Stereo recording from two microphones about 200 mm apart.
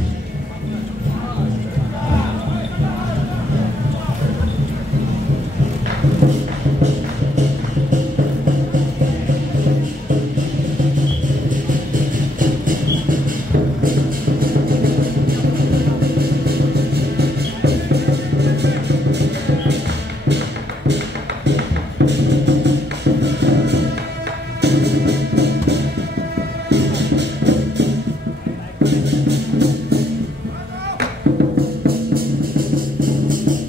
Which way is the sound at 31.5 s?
50° right (ahead or behind).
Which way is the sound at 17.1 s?
55° right (ahead or behind).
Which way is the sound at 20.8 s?
60° right (ahead or behind).